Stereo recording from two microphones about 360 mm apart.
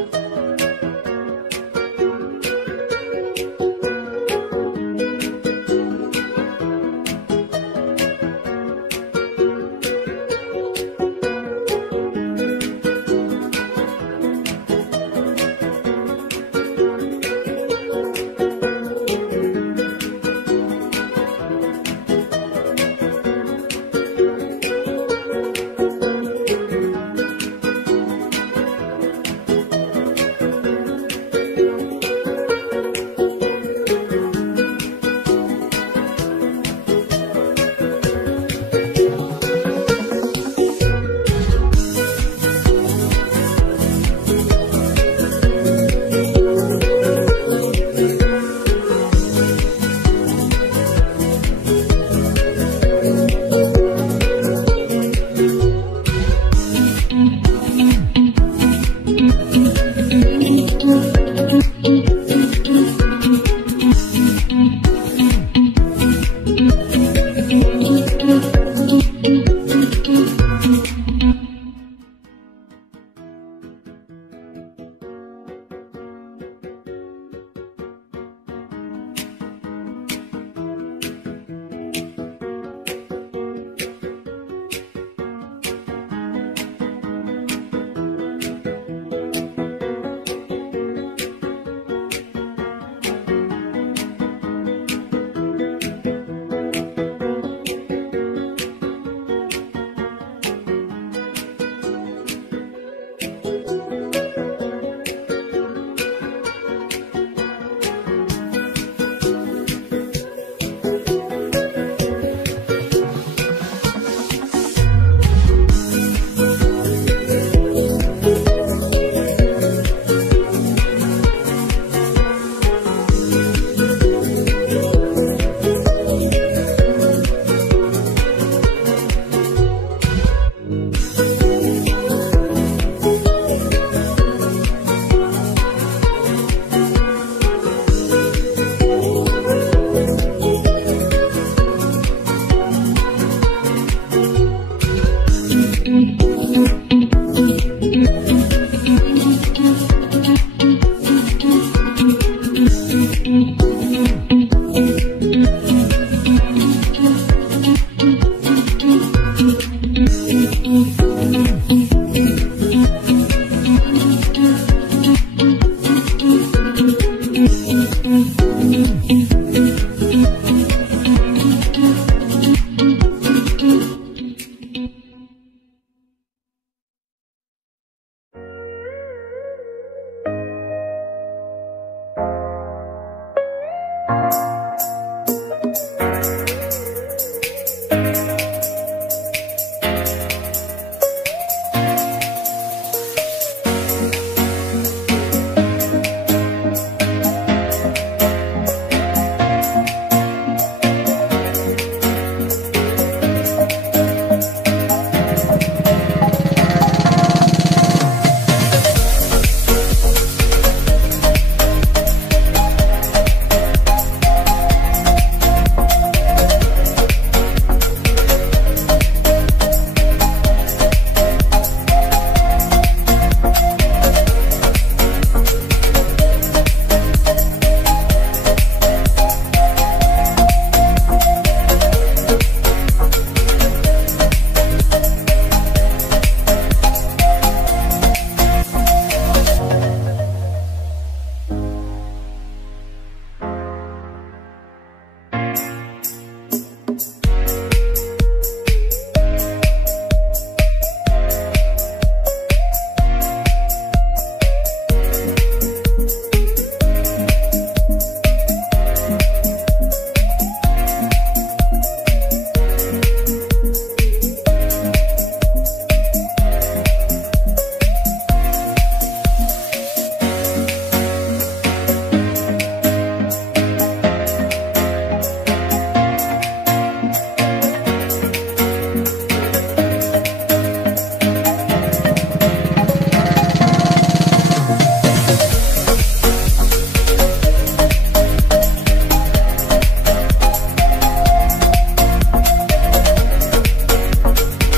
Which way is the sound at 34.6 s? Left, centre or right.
Left.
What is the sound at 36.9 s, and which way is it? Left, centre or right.
Music, left.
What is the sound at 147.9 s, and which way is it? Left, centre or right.
Music, left.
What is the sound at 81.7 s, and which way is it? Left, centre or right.
Music, centre.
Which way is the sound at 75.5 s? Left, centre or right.
Centre.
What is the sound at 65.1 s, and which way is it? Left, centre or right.
Music, left.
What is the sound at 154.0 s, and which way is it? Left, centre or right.
Music, centre.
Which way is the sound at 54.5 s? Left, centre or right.
Centre.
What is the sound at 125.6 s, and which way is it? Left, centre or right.
Music, centre.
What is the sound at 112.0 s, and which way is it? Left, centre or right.
Music, right.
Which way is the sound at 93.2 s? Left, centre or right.
Left.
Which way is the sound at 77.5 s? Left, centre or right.
Left.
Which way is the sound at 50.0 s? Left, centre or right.
Left.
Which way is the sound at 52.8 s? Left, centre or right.
Left.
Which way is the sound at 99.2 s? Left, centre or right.
Right.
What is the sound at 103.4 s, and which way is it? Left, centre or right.
Music, centre.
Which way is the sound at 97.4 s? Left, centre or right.
Right.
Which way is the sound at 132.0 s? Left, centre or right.
Centre.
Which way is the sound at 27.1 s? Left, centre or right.
Right.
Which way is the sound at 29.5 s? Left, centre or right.
Right.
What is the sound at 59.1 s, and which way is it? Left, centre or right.
Music, right.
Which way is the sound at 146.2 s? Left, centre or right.
Centre.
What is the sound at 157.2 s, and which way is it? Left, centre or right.
Music, right.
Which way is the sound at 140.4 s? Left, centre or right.
Centre.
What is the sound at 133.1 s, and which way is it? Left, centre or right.
Music, centre.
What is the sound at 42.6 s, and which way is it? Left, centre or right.
Music, right.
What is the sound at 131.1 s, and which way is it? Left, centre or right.
Music, right.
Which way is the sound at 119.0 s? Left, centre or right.
Left.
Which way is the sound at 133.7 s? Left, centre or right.
Left.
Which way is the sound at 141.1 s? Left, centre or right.
Right.